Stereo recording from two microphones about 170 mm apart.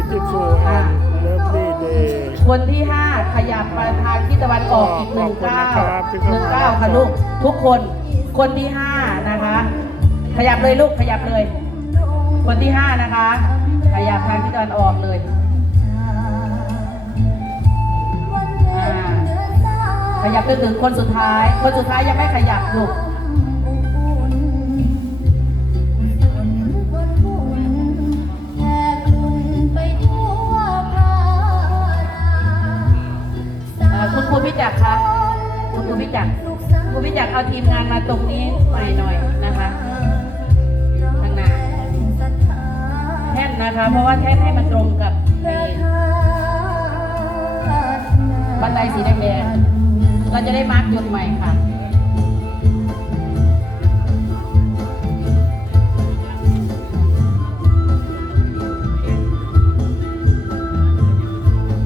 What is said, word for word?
คนที่ห้าขยับมาทางที่ตะวันออกอีกหนึ่งเก้าหนึ่งเก้าค่ะลูกทุกคนคนที่ห้านะคะขยับเลยลูกขยับเลยคนที่ห้านะคะขยับทางที่ตะวันออกเลยขยับไปถึงคนสุดท้ายคนสุดท้ายยังไม่ขยับลูกคุณครูพิจักค่ะคุณครูพิจักครูพิจักเอาทีมงานมาตรงนี้หน่อยหน่อยนะคะข้างหน้าแท่นนะคะเพราะว่าแท่นให้มันตรงกับบันไดสีแดงๆเราจะได้มาร์กจุดใหม่ค่ะ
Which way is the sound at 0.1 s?
15° right (ahead or behind).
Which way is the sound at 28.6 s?
20° left (ahead or behind).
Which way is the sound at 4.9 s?
10° right (ahead or behind).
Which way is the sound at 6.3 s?
20° left (ahead or behind).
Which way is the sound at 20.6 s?
20° left (ahead or behind).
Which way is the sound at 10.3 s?
20° left (ahead or behind).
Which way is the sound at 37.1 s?
10° left (ahead or behind).